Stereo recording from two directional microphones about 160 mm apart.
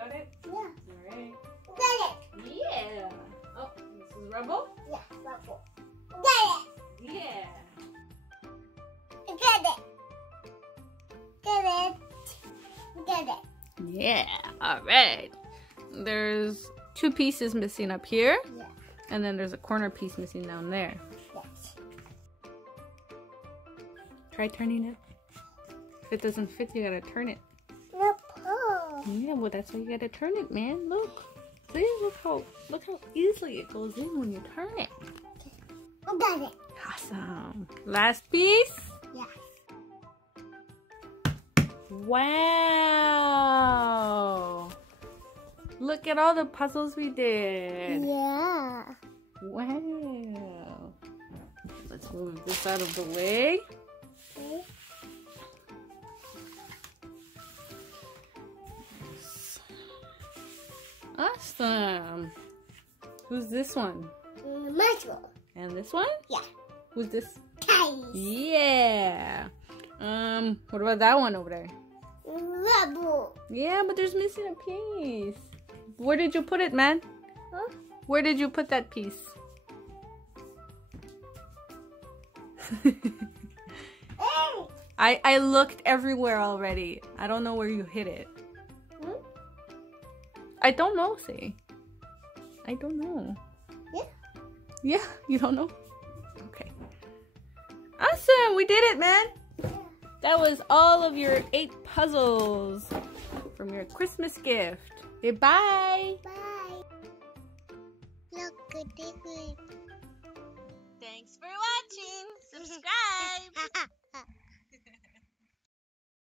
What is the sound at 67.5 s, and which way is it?
Music, 50° left (ahead or behind).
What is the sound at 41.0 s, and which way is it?
Music, centre (ahead or behind).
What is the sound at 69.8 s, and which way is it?
Speech, 40° right (ahead or behind).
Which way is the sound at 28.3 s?
5° left (ahead or behind).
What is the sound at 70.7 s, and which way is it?
Speech, 20° right (ahead or behind).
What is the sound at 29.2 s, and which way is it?
Speech, 45° left (ahead or behind).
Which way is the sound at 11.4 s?
Centre (ahead or behind).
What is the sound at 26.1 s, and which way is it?
Speech, 55° left (ahead or behind).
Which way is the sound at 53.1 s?
20° right (ahead or behind).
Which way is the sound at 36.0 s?
20° left (ahead or behind).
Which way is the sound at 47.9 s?
20° left (ahead or behind).